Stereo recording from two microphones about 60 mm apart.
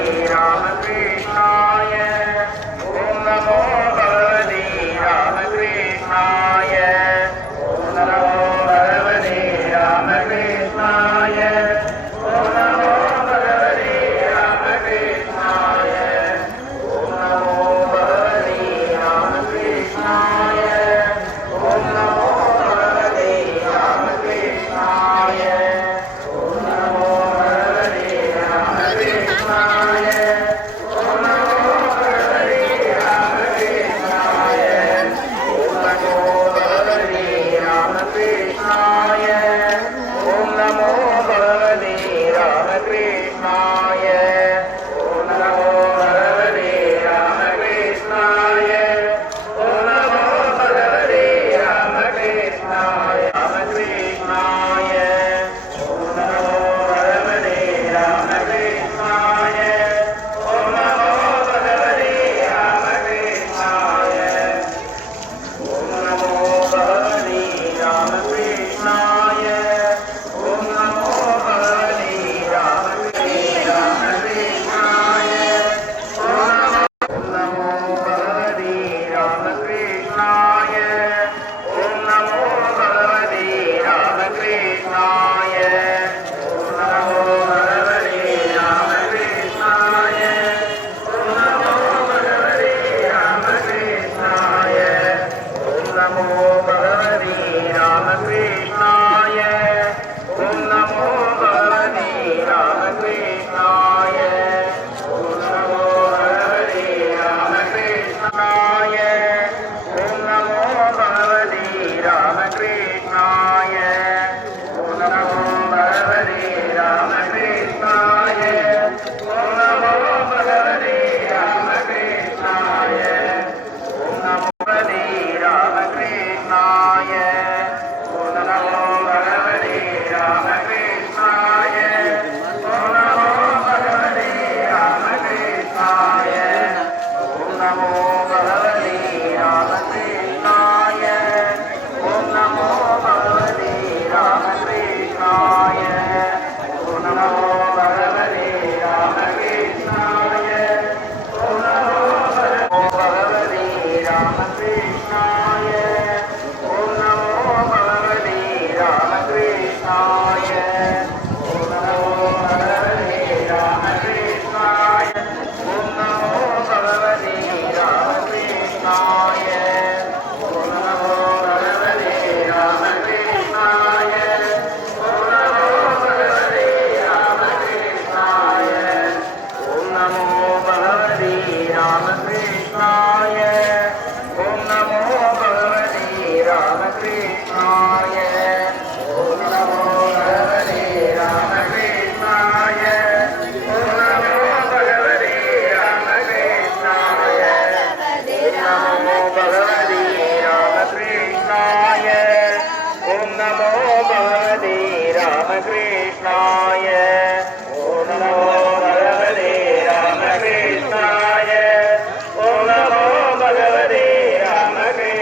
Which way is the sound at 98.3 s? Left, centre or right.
Left.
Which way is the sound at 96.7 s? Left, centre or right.
Left.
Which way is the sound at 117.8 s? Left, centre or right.
Left.